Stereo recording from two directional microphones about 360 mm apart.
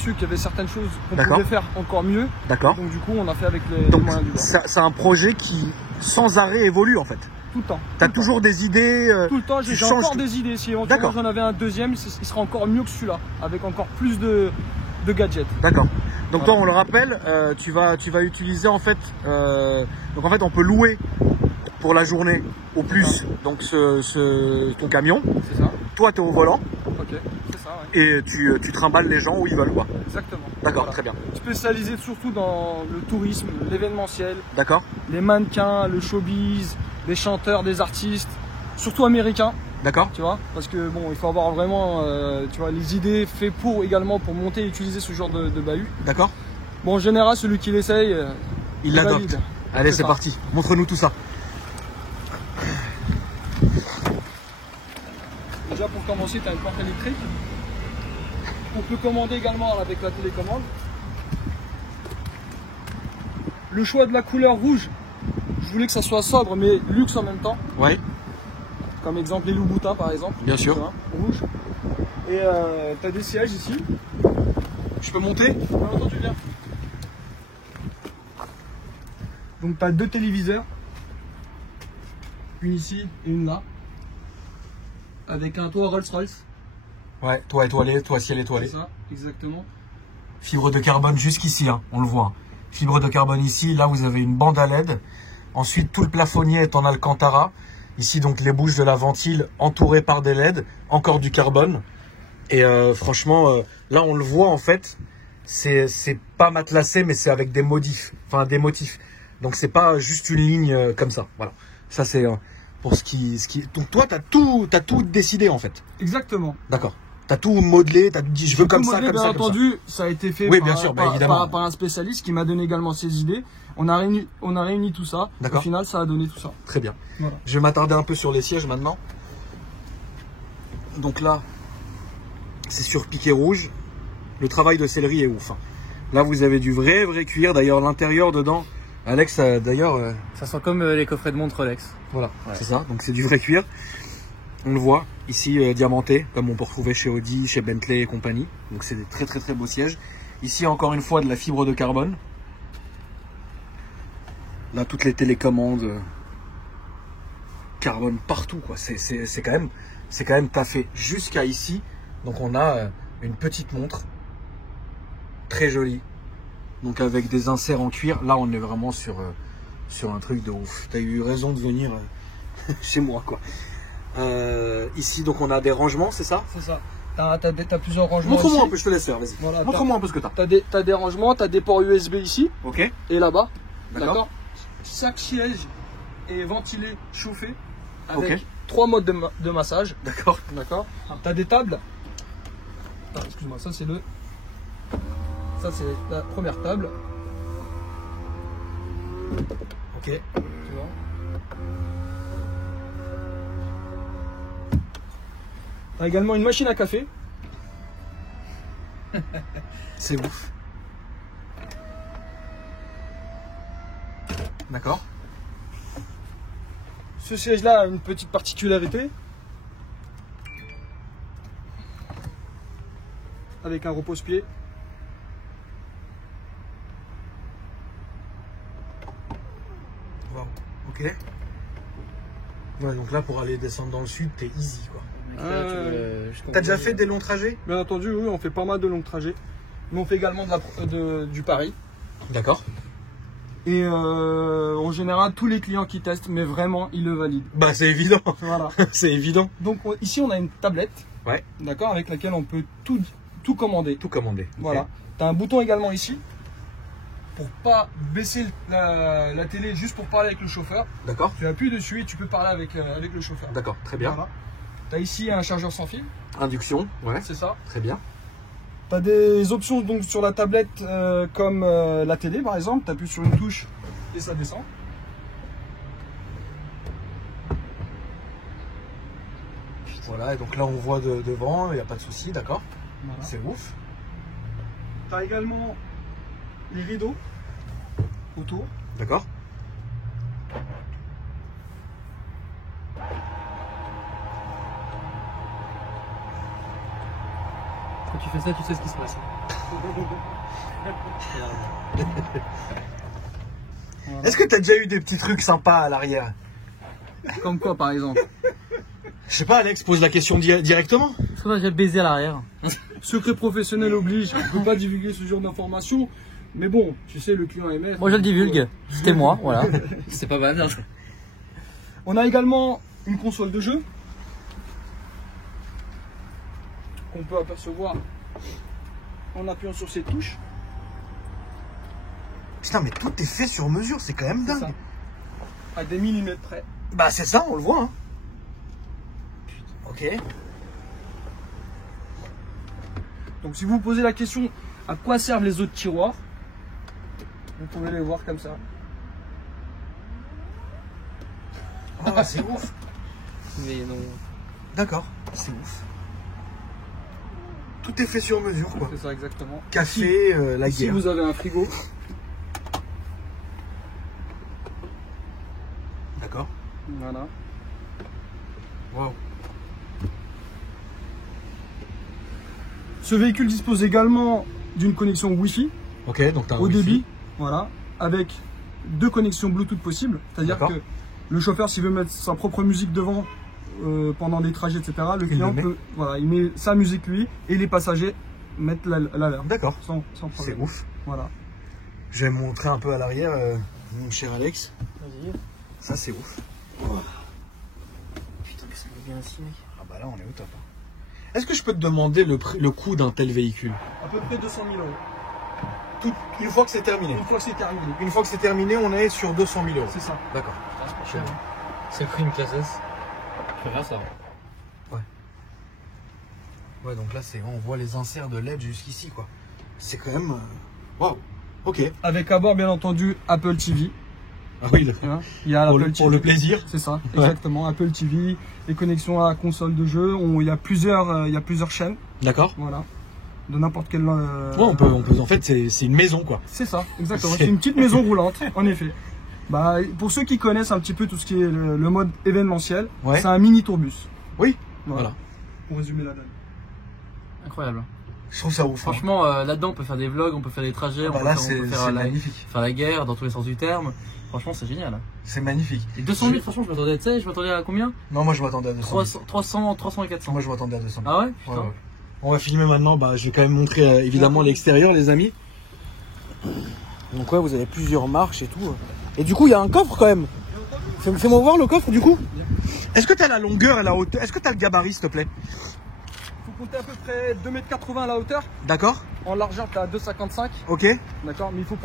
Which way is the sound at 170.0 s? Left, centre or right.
Centre.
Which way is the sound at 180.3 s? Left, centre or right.
Centre.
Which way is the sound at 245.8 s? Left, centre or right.
Centre.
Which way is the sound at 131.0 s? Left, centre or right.
Centre.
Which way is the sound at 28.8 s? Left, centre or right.
Centre.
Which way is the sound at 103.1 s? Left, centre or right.
Centre.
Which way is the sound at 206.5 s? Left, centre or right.
Centre.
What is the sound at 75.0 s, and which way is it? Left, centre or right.
Speech, centre.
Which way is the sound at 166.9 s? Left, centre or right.
Centre.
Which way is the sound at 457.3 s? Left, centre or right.
Centre.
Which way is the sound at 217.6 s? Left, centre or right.
Centre.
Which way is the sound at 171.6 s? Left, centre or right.
Left.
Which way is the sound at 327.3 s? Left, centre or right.
Centre.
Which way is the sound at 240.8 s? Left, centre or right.
Centre.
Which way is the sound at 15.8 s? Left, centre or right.
Centre.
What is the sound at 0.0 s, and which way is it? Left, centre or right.
Speech, centre.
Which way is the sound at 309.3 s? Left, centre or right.
Centre.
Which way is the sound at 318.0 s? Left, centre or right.
Centre.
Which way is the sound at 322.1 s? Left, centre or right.
Centre.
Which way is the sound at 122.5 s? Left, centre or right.
Centre.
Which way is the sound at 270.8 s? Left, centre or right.
Centre.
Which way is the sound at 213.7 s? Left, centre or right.
Centre.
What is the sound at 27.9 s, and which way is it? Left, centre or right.
Speech, centre.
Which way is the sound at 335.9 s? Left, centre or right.
Centre.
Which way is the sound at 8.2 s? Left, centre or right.
Centre.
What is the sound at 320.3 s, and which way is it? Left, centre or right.
Speech, left.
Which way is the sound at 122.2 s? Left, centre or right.
Centre.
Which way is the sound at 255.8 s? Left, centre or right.
Left.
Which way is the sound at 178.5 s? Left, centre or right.
Centre.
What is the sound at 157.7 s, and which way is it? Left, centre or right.
Speech, centre.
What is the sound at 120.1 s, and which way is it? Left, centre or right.
Speech, centre.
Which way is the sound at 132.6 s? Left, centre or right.
Centre.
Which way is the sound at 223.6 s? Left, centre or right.
Centre.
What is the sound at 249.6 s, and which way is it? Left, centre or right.
Speech, centre.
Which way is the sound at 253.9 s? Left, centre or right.
Centre.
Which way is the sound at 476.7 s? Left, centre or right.
Centre.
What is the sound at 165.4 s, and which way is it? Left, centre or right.
Speech, centre.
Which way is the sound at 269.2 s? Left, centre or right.
Centre.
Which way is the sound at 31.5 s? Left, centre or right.
Centre.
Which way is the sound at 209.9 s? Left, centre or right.
Centre.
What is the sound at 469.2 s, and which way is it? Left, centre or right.
Speech, centre.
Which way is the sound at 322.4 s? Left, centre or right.
Centre.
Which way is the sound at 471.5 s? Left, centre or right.
Centre.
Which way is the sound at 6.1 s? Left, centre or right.
Centre.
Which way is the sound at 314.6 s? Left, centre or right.
Centre.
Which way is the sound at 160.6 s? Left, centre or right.
Centre.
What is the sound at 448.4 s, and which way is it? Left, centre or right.
Speech, centre.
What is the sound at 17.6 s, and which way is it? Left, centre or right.
Speech, centre.